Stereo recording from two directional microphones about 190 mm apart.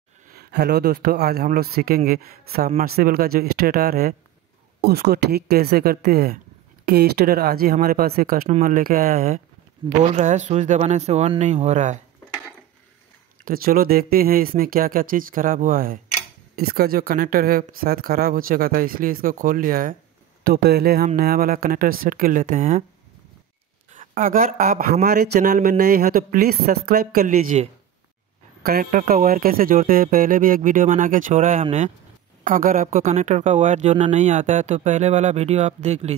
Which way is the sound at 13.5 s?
50° right (ahead or behind).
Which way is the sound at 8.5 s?
40° right (ahead or behind).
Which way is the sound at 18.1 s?
50° right (ahead or behind).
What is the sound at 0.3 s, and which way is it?
A man's voice, 55° right (ahead or behind).